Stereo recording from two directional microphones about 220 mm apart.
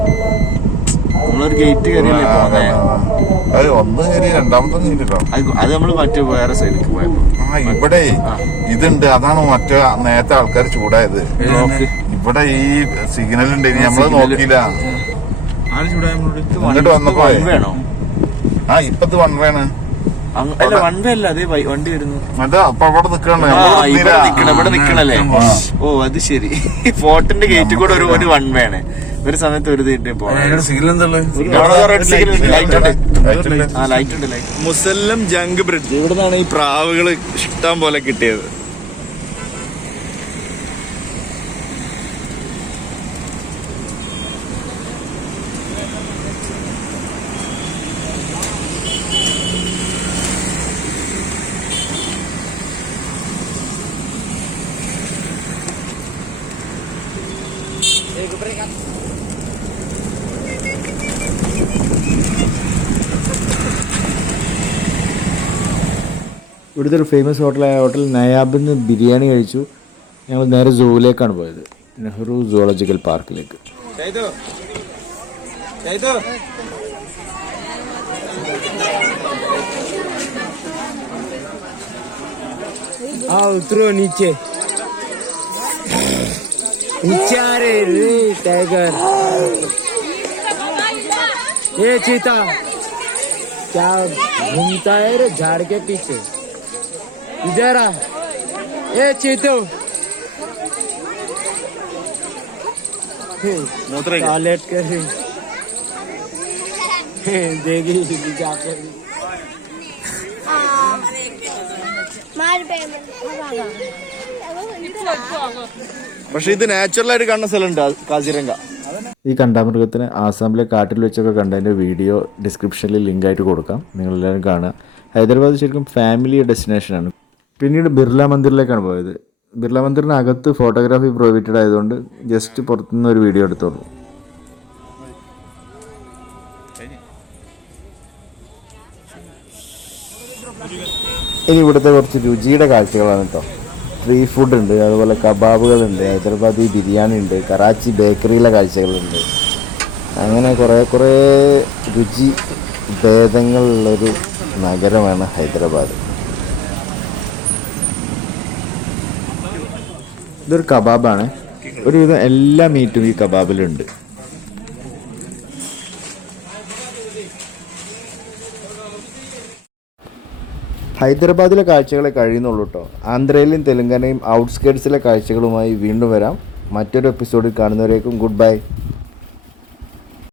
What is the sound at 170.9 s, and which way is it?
A man's voice, 15° left (ahead or behind).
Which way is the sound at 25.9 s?
Centre (ahead or behind).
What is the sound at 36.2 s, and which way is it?
Speech, 25° left (ahead or behind).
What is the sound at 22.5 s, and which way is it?
Speech, 20° right (ahead or behind).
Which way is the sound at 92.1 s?
50° right (ahead or behind).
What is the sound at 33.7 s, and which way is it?
Speech, 5° left (ahead or behind).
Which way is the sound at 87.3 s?
55° right (ahead or behind).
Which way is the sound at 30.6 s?
40° left (ahead or behind).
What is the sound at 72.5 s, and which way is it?
Speech, 35° left (ahead or behind).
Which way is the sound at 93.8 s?
50° right (ahead or behind).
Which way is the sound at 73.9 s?
20° right (ahead or behind).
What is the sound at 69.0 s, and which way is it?
Speech, 25° left (ahead or behind).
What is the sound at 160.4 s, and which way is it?
Speech, 5° left (ahead or behind).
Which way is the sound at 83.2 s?
55° right (ahead or behind).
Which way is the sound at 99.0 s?
40° right (ahead or behind).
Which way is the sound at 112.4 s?
30° right (ahead or behind).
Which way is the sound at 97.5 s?
40° right (ahead or behind).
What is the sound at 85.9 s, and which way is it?
Snoring, 55° right (ahead or behind).